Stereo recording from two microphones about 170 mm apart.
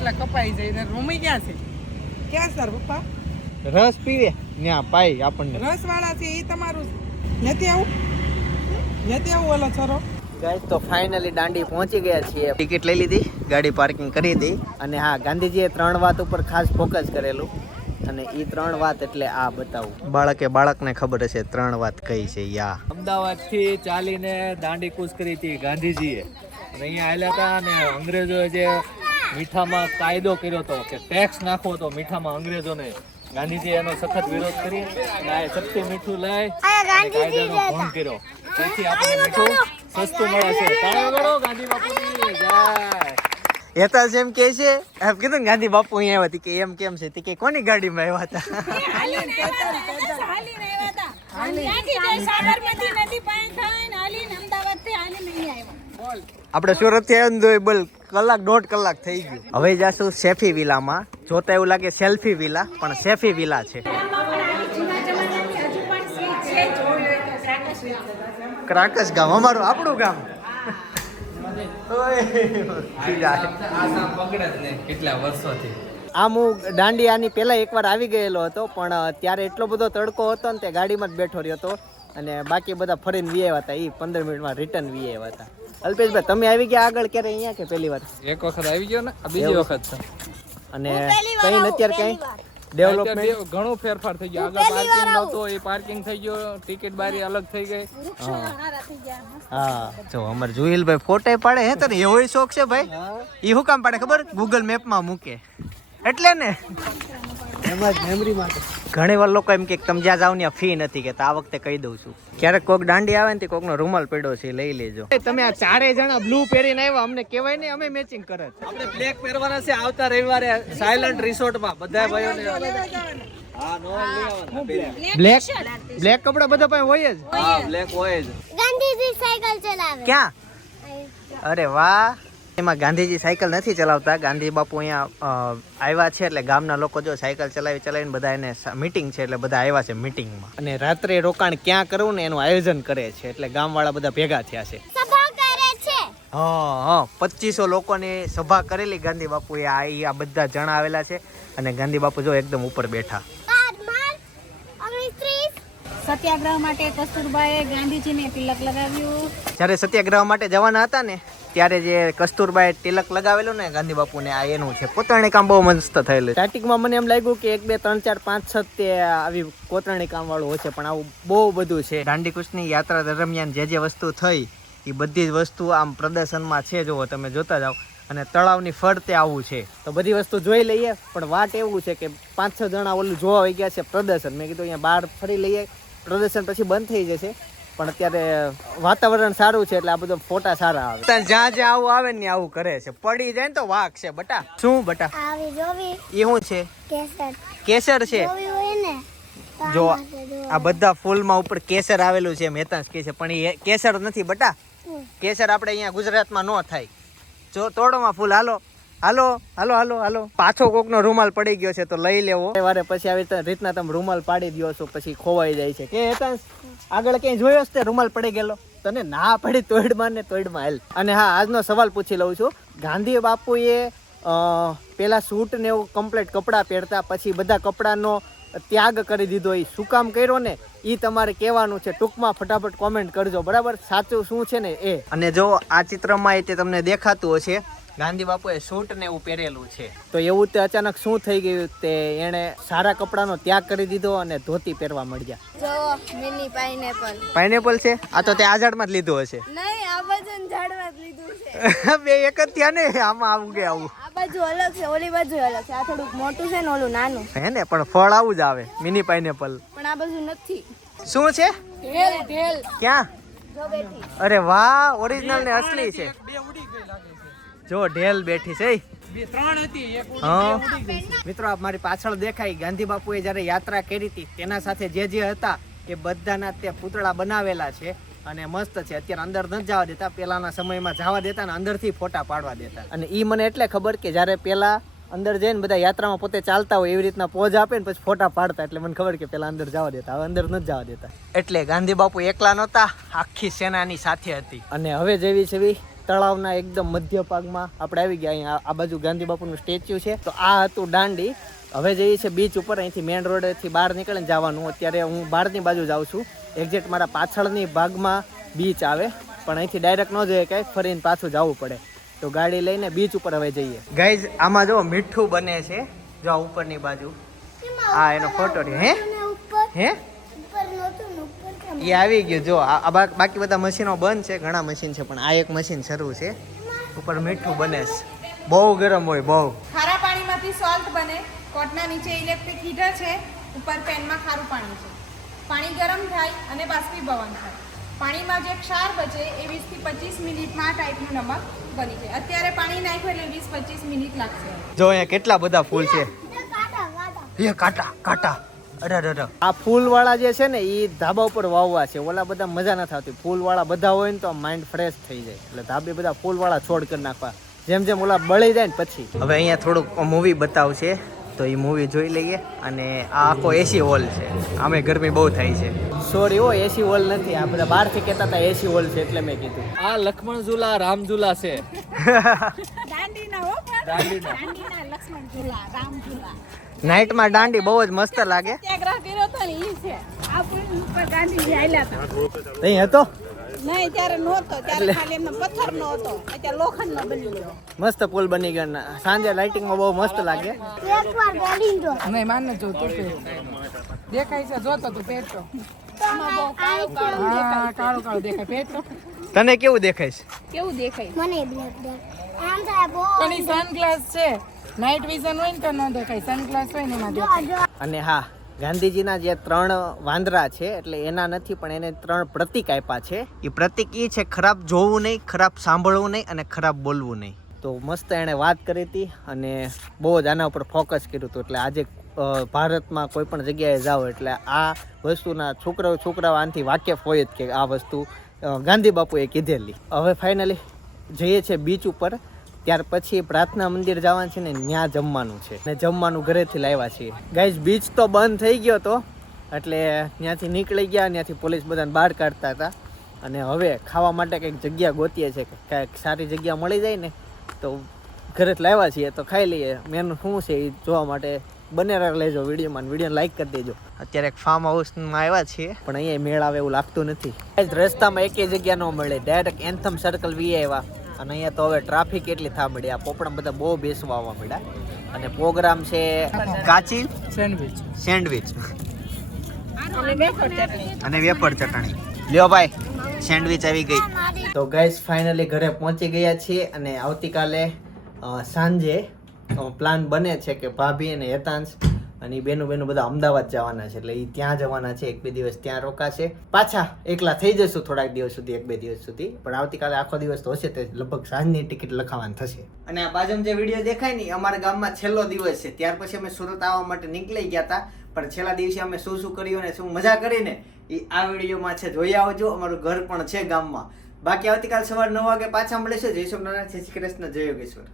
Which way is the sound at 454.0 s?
Centre (ahead or behind).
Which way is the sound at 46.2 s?
15° right (ahead or behind).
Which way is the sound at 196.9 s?
15° right (ahead or behind).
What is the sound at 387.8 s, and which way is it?
Speech, 5° right (ahead or behind).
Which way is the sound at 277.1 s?
Centre (ahead or behind).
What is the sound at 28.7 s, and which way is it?
A child's voice, 5° right (ahead or behind).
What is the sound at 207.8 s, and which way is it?
Speech, 10° right (ahead or behind).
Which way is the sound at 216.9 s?
25° left (ahead or behind).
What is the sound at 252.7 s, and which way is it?
Speech, 15° right (ahead or behind).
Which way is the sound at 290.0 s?
5° right (ahead or behind).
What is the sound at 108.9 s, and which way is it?
Speech, 10° right (ahead or behind).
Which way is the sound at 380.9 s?
75° right (ahead or behind).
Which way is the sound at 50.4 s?
40° right (ahead or behind).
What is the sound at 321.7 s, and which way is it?
Speech, centre (ahead or behind).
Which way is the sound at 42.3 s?
25° left (ahead or behind).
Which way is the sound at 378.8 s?
5° right (ahead or behind).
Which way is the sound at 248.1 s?
25° right (ahead or behind).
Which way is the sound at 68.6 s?
10° right (ahead or behind).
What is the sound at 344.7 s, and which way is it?
Speech, 5° right (ahead or behind).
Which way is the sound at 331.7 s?
Centre (ahead or behind).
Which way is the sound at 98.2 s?
25° right (ahead or behind).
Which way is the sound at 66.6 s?
80° right.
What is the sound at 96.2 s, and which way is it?
Speech, 15° left (ahead or behind).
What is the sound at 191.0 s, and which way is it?
Speech, centre (ahead or behind).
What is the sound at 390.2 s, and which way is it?
Speech, 5° right (ahead or behind).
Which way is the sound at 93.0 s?
30° left (ahead or behind).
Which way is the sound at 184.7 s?
10° left (ahead or behind).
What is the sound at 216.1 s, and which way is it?
Speech, centre (ahead or behind).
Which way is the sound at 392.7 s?
65° right (ahead or behind).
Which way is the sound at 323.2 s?
5° right (ahead or behind).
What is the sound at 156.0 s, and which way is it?
Speech, 25° left (ahead or behind).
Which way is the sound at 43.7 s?
20° right (ahead or behind).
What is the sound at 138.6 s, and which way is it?
Speech, 5° right (ahead or behind).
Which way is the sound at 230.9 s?
15° left (ahead or behind).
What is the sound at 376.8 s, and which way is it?
Speech, centre (ahead or behind).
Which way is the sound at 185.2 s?
25° left (ahead or behind).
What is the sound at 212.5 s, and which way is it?
Speech, 10° left (ahead or behind).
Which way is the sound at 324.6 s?
25° right (ahead or behind).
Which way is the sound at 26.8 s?
85° right.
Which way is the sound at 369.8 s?
Centre (ahead or behind).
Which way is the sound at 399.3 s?
Centre (ahead or behind).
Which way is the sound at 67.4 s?
70° right (ahead or behind).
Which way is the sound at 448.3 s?
5° left (ahead or behind).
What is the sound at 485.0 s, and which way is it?
Speech, 5° left (ahead or behind).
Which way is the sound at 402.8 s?
5° right (ahead or behind).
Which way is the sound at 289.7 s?
15° right (ahead or behind).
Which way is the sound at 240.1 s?
10° right (ahead or behind).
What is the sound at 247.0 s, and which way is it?
Speech, 10° right (ahead or behind).